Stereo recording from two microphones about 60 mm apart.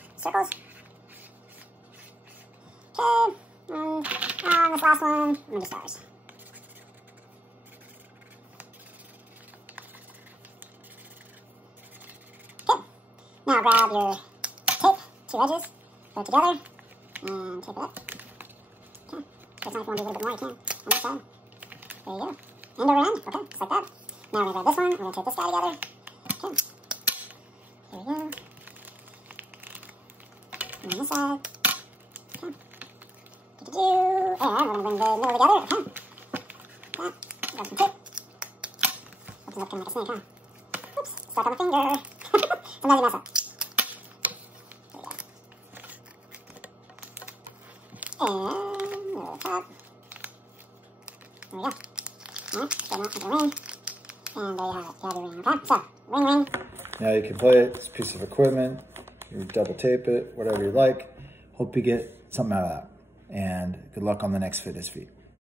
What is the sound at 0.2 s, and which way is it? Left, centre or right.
A child's voice, right.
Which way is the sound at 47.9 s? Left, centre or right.
Right.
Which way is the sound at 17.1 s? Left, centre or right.
Right.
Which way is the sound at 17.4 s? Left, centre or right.
Centre.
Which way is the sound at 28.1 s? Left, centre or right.
Right.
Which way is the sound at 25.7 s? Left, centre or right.
Right.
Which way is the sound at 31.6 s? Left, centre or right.
Right.